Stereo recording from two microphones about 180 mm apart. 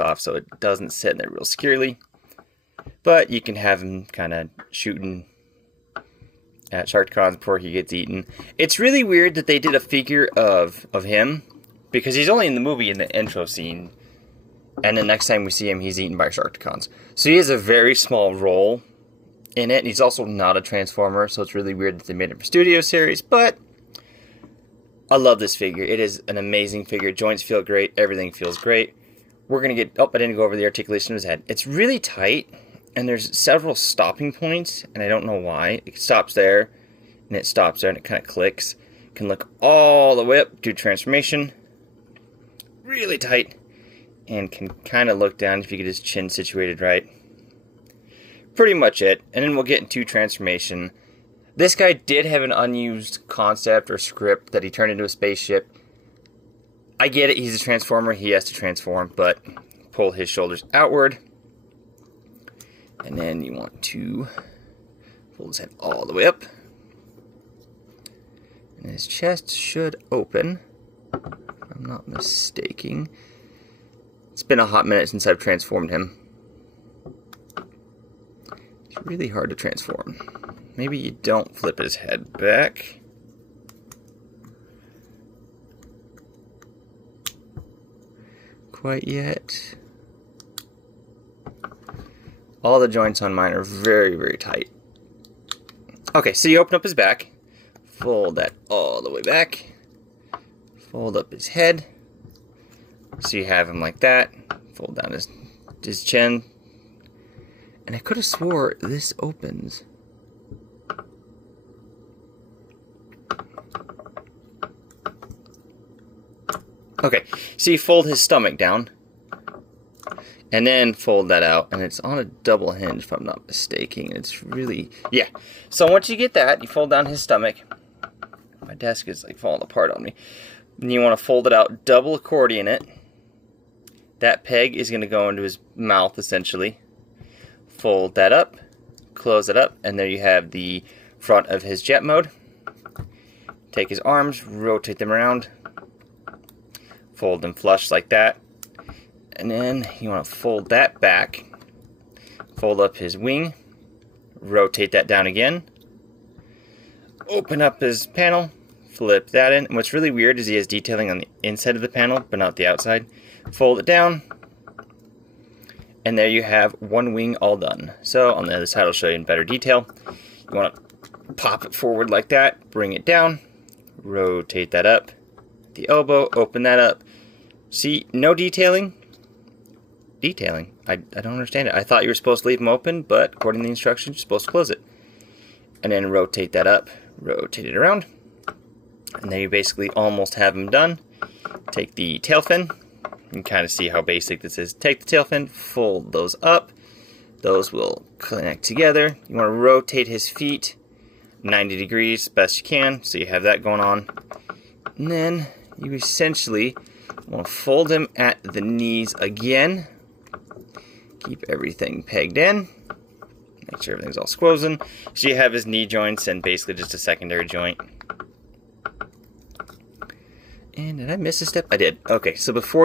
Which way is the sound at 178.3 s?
50° right (ahead or behind).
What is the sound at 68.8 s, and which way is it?
Speech, 60° right (ahead or behind).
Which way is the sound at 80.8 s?
55° right (ahead or behind).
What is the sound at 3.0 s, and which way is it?
Speech, 50° right (ahead or behind).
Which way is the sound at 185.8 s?
50° right (ahead or behind).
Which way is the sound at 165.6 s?
50° right (ahead or behind).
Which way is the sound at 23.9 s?
55° right (ahead or behind).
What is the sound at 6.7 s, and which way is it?
Speech, 50° right (ahead or behind).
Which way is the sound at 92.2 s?
60° right (ahead or behind).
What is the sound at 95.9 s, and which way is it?
Speech, 60° right (ahead or behind).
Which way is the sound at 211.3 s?
55° right (ahead or behind).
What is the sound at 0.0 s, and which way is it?
Speech, 50° right (ahead or behind).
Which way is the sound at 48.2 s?
50° right (ahead or behind).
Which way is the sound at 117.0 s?
55° right (ahead or behind).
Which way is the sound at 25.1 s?
55° right (ahead or behind).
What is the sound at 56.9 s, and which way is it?
Speech, 60° right (ahead or behind).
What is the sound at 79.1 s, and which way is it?
Speech, 65° right (ahead or behind).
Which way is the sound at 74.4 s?
60° right (ahead or behind).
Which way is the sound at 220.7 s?
55° right (ahead or behind).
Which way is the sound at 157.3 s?
55° right (ahead or behind).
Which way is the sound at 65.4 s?
60° right (ahead or behind).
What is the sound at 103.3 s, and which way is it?
Speech, 55° right (ahead or behind).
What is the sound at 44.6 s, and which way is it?
Speech, 50° right (ahead or behind).